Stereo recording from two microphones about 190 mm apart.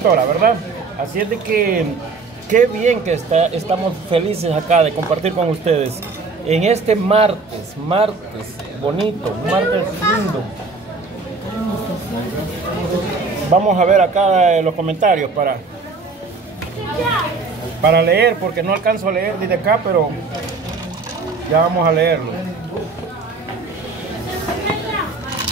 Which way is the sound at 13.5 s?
40° right (ahead or behind).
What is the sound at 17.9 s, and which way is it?
Speech, 55° right (ahead or behind).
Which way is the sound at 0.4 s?
50° right (ahead or behind).